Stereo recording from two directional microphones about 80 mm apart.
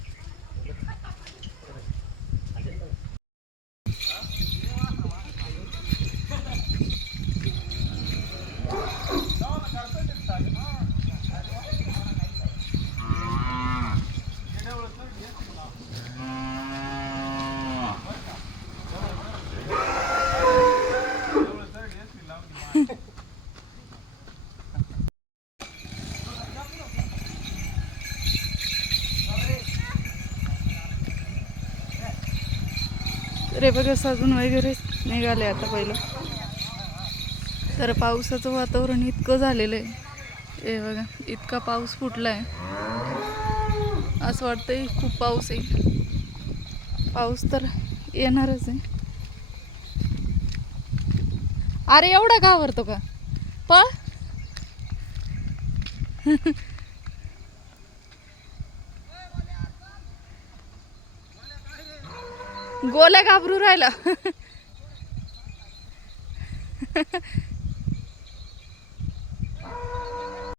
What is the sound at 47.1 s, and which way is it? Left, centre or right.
Speech, left.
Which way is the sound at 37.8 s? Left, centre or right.
Left.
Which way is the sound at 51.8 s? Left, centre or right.
Left.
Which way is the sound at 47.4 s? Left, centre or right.
Left.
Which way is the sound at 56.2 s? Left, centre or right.
Left.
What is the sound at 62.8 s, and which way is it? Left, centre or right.
Speech, left.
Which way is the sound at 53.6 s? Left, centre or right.
Left.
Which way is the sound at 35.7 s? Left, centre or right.
Centre.